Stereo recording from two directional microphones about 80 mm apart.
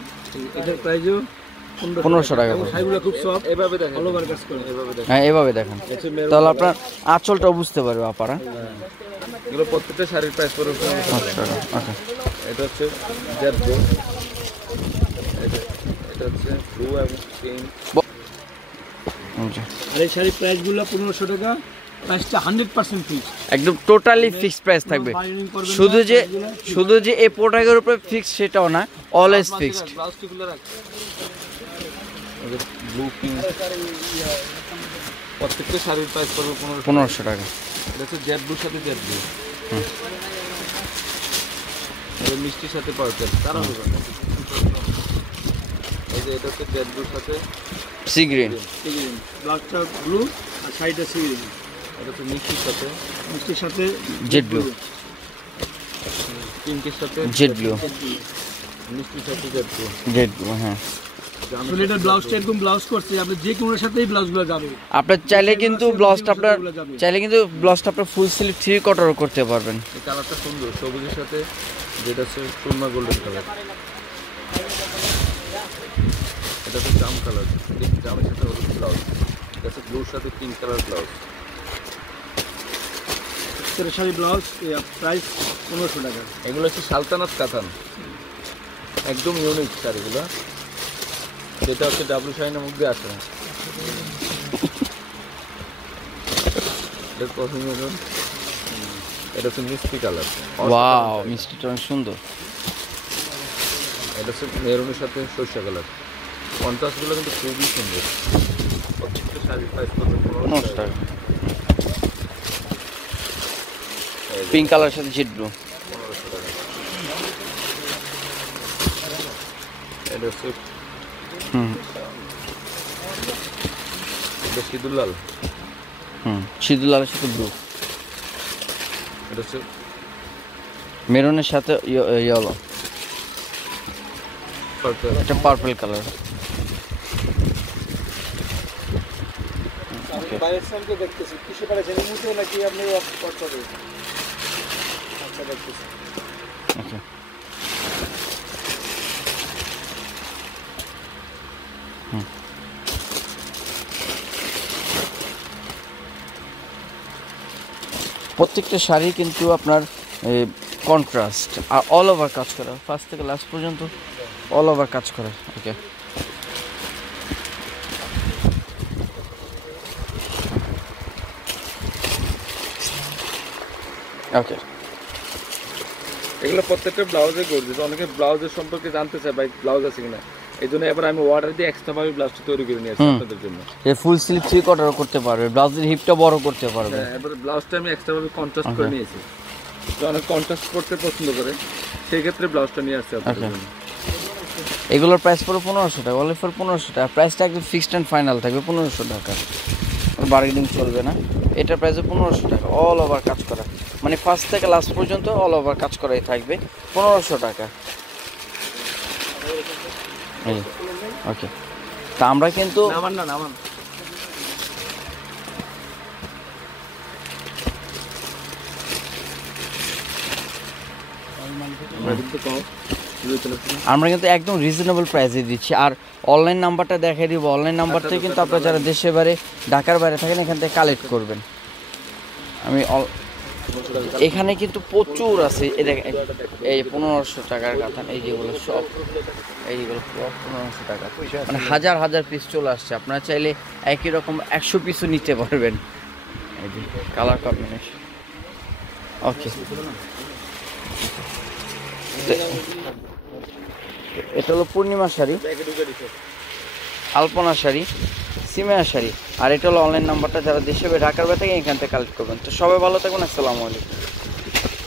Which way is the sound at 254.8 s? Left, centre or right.
Left.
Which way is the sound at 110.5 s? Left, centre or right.
Centre.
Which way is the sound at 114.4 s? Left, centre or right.
Centre.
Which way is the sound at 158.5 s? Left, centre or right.
Left.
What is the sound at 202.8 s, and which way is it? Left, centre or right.
Speech, centre.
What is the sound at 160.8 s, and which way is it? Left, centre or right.
Speech, centre.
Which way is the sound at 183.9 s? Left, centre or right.
Left.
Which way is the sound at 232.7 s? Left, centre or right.
Centre.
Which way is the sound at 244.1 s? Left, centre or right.
Right.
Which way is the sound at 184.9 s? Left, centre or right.
Centre.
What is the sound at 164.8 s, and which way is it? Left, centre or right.
Speech, left.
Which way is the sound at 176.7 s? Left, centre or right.
Left.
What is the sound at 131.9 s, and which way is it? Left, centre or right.
Speech, left.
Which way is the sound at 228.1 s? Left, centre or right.
Left.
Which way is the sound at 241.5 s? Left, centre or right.
Centre.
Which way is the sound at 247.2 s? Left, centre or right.
Centre.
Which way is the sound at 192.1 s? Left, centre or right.
Centre.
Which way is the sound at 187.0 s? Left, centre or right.
Left.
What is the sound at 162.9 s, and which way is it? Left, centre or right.
Speech, left.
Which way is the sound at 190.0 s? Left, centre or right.
Centre.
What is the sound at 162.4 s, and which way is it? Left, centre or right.
Speech, left.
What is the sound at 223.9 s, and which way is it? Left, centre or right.
Speech, centre.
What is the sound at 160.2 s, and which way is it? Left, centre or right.
Speech, left.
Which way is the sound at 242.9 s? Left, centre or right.
Centre.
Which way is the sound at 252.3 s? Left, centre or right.
Centre.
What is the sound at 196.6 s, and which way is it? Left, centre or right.
Speech, left.